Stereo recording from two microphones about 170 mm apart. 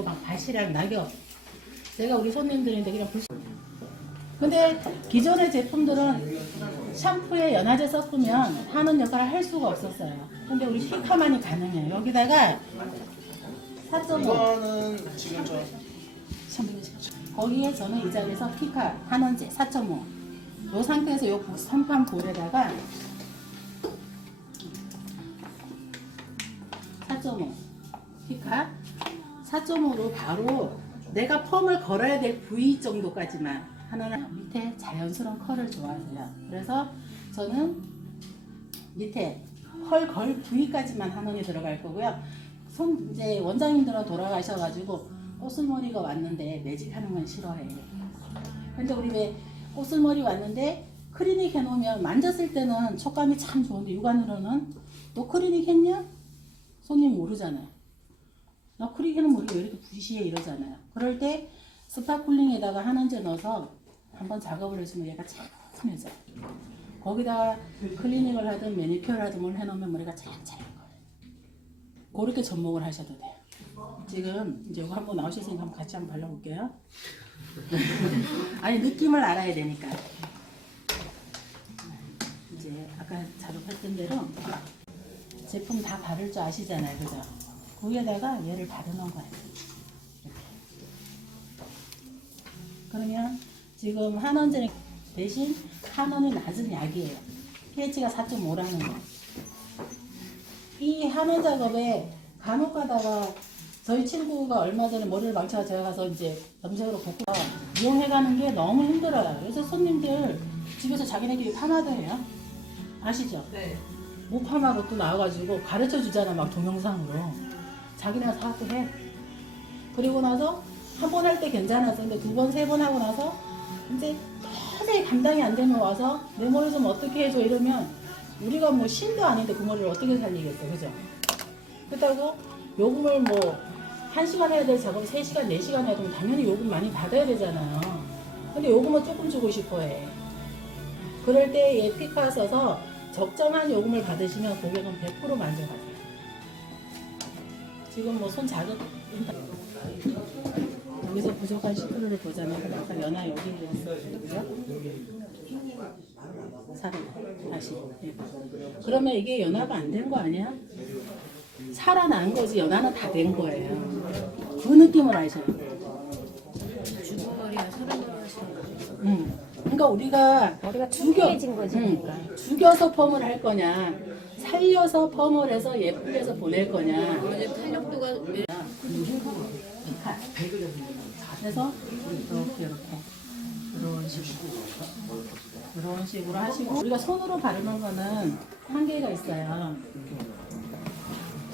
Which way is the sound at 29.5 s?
20° right (ahead or behind).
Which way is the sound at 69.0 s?
20° right (ahead or behind).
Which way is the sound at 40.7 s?
15° right (ahead or behind).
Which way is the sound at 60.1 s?
20° right (ahead or behind).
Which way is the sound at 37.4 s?
20° right (ahead or behind).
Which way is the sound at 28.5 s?
20° right (ahead or behind).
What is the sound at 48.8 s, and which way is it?
A woman's voice, 20° right (ahead or behind).